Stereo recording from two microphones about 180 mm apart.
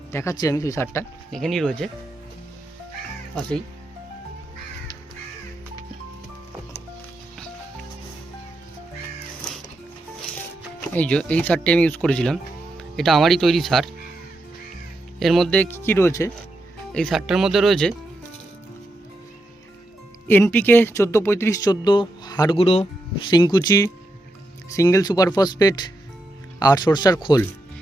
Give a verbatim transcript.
দেখাচ্ছি আমি সেই শার্টটা, এখানেই রয়েছে পাশেই। এই যে এই শার্টটি আমি ইউজ করেছিলাম, এটা আমারই তৈরি শার্ট। এর মধ্যে কী কী রয়েছে, এই শার্টটার মধ্যে রয়েছে এনপিকে চোদ্দো পঁয়ত্রিশ চোদ্দো, হাড় গুঁড়ো, সিংকুচি, সিঙ্গেল সুপার ফসফেট আর সরষার খোল।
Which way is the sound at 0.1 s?
15° left (ahead or behind).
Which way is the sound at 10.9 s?
5° left (ahead or behind).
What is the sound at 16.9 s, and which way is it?
Speech, 5° left (ahead or behind).